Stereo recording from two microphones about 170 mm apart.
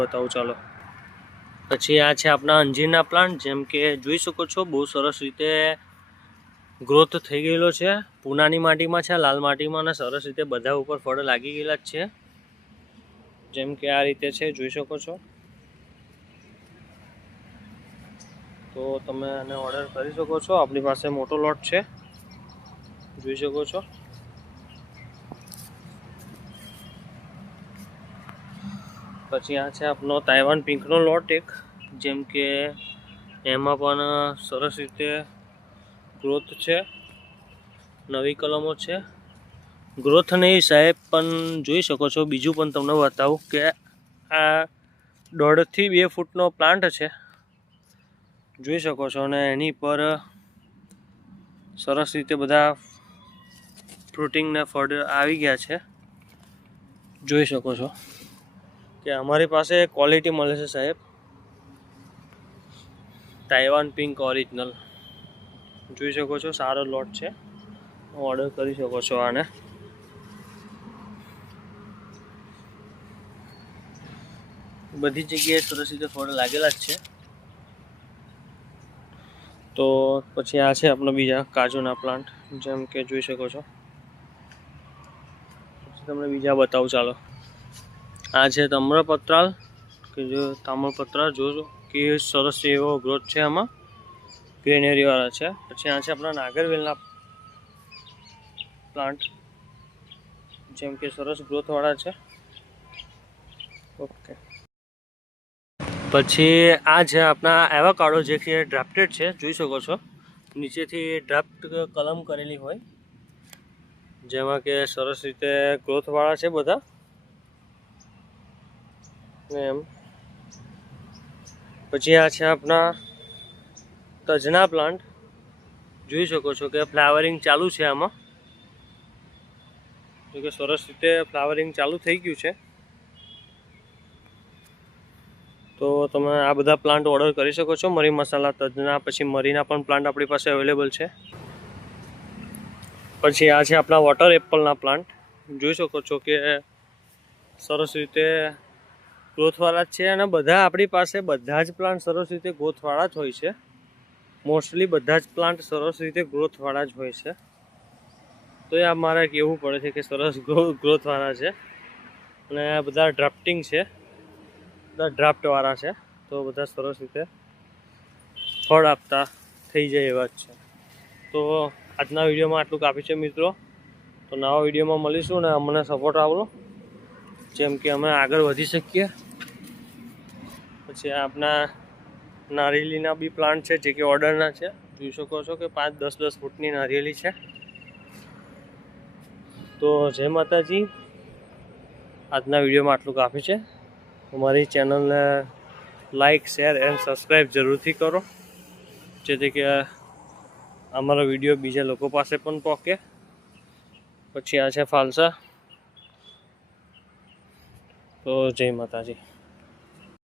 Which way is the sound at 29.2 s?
10° right (ahead or behind).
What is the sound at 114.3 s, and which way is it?
Speech, 10° right (ahead or behind).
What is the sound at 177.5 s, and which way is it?
Speech, 25° right (ahead or behind).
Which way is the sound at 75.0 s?
10° right (ahead or behind).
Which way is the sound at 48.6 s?
5° right (ahead or behind).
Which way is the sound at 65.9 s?
10° right (ahead or behind).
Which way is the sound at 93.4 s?
30° right (ahead or behind).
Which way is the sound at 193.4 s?
30° right (ahead or behind).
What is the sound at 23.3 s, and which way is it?
Speech, 5° right (ahead or behind).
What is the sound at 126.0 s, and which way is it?
Speech, 10° right (ahead or behind).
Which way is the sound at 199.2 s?
Centre (ahead or behind).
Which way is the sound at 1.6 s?
Centre (ahead or behind).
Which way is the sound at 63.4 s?
10° right (ahead or behind).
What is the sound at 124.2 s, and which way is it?
Speech, 15° right (ahead or behind).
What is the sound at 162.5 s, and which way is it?
Speech, 5° right (ahead or behind).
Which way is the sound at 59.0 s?
Centre (ahead or behind).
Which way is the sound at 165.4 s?
15° right (ahead or behind).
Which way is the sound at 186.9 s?
5° right (ahead or behind).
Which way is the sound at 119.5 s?
5° right (ahead or behind).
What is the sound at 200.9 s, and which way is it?
Speech, 5° left (ahead or behind).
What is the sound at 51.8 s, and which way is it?
Speech, 5° right (ahead or behind).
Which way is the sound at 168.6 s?
15° right (ahead or behind).